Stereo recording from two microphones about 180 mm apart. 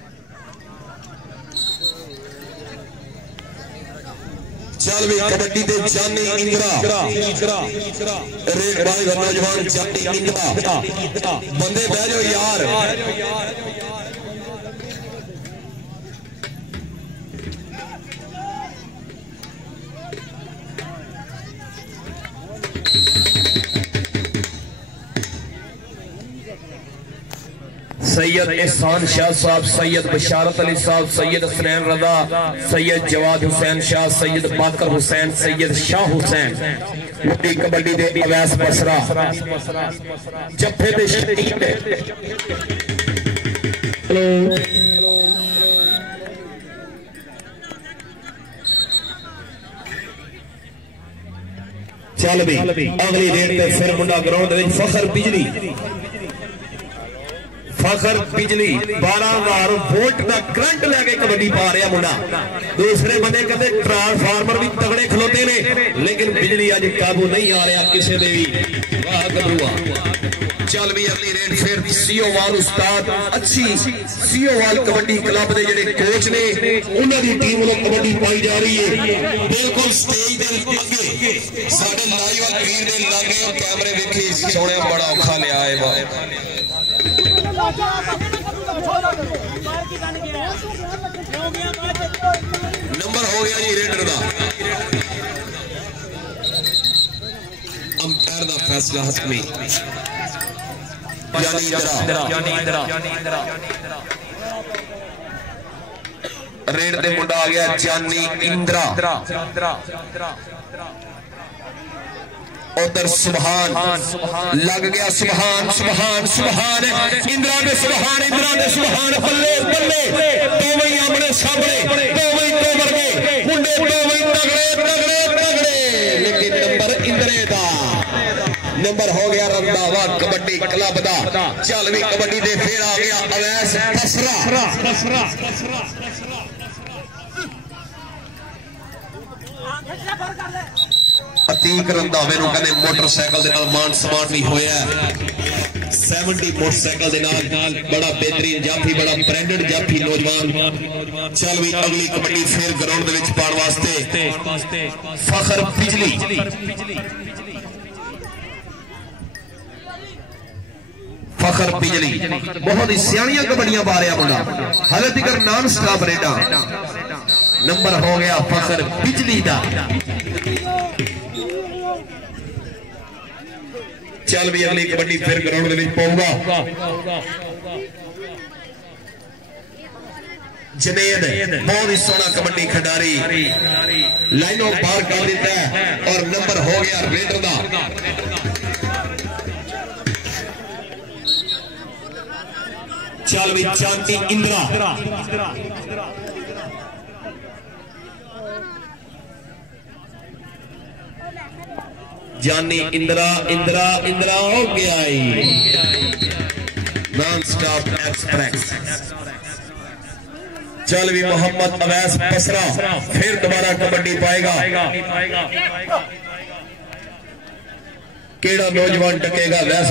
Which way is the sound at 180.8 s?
90° right.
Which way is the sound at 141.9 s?
20° right (ahead or behind).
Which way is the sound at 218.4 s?
90° right.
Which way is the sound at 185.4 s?
70° right (ahead or behind).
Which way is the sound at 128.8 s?
45° right (ahead or behind).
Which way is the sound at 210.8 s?
90° right.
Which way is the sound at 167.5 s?
15° right (ahead or behind).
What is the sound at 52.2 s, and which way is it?
A man's voice, 45° right (ahead or behind).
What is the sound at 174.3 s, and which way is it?
A man's voice, 80° right.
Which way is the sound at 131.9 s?
75° right (ahead or behind).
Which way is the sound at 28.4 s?
70° right (ahead or behind).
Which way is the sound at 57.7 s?
40° right (ahead or behind).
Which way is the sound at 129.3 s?
75° right (ahead or behind).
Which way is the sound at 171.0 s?
90° right.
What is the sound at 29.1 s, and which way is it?
A man's voice, 50° right (ahead or behind).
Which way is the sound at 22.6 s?
75° right (ahead or behind).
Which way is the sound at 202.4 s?
40° right (ahead or behind).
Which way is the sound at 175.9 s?
90° right.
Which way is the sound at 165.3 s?
15° right (ahead or behind).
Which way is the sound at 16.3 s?
90° right.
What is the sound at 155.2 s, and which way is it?
Music, 25° right (ahead or behind).